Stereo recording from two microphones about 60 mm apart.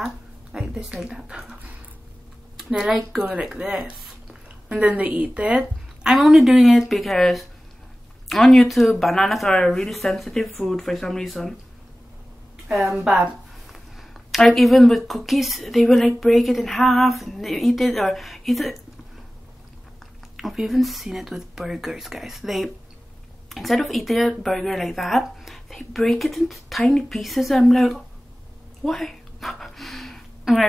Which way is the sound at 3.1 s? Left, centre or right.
Centre.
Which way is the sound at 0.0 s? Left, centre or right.
Centre.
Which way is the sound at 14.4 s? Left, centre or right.
Centre.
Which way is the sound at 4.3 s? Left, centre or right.
Centre.